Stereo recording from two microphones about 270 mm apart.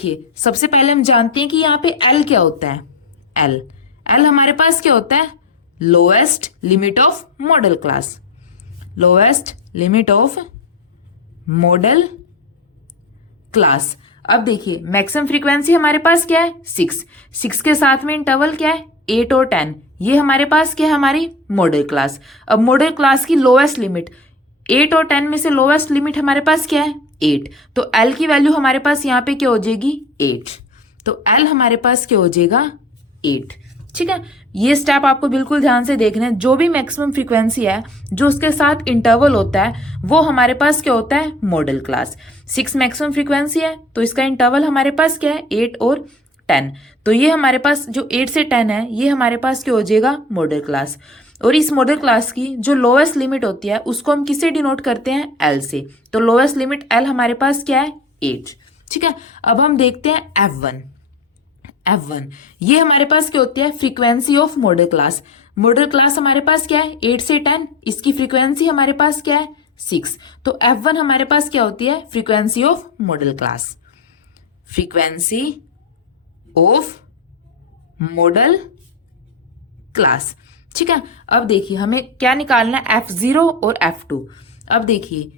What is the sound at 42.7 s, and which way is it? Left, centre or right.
A woman's voice, centre.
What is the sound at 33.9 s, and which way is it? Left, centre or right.
A woman's voice, centre.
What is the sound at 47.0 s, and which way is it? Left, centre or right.
A woman's voice, centre.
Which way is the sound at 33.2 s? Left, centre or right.
Centre.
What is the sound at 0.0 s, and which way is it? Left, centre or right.
A woman's voice, left.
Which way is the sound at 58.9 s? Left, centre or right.
Left.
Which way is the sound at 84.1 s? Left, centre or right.
Centre.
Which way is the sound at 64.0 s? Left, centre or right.
Centre.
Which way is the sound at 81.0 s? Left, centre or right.
Left.